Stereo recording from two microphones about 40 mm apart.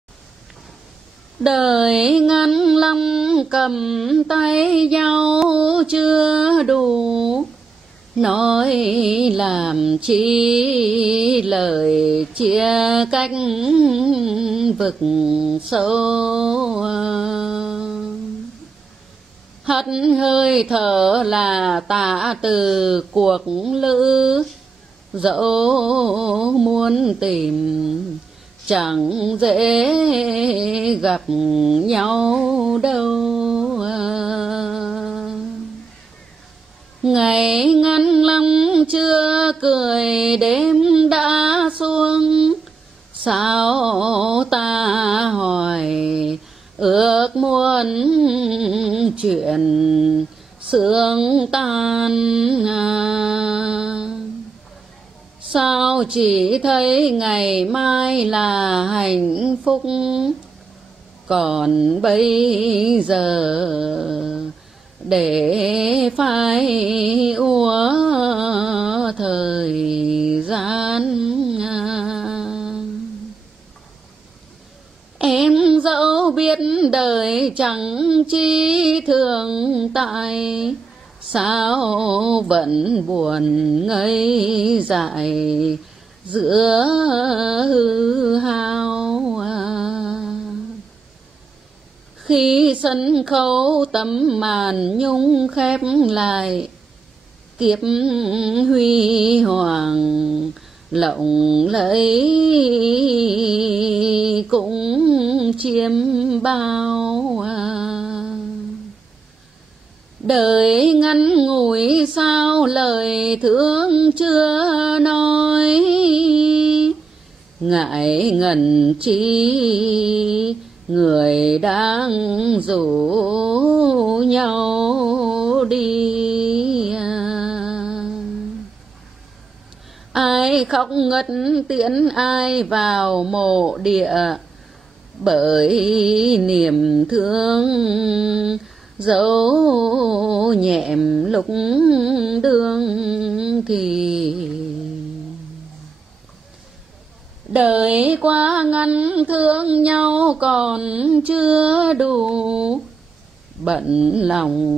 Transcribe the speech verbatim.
Đời ngân long cầm tay dao chưa đủ, nói làm chi lời chia cách vực sâu. Hắt hơi thở là tạ từ cuộc lữ, dẫu muốn tìm chẳng dễ gặp nhau đâu. Ngày ngăn long chưa cười đêm đã xuông, sao ta hỏi ước muốn chuyện sương tan. Sao chỉ thấy ngày mai là hạnh phúc, còn bây giờ để phải úa thời gian. Em dẫu biết đời chẳng chi thường tại, sao vẫn buồn ngây dại giữa hư hao. Khi sân khấu tấm màn nhung khép lại, kiếp huy hoàng lộng lẫy cũng chiêm bao. Đời ngắn ngủi sao lời thương chưa nói, ngại ngần chi người đang rủ nhau đi. Ai khóc ngất tiễn ai vào mộ địa, bởi niềm thương dẫu nhẹm lúc đương thì. Đời quá ngắn thương nhau còn chưa đủ, bận lòng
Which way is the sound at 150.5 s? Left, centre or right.
Right.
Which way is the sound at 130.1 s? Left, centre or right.
Centre.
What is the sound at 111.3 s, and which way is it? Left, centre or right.
Mantra, centre.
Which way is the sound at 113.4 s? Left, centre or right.
Centre.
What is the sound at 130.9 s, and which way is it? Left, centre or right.
Mantra, centre.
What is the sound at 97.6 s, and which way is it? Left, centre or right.
Music, centre.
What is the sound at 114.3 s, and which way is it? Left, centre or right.
Mantra, centre.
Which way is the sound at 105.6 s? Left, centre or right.
Centre.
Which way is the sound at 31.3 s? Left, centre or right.
Centre.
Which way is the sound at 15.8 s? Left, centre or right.
Centre.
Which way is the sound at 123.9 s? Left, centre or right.
Centre.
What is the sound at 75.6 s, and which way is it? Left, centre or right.
Speech, right.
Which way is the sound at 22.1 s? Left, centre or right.
Centre.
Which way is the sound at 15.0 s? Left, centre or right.
Centre.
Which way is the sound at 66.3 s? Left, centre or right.
Centre.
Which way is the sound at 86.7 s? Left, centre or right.
Right.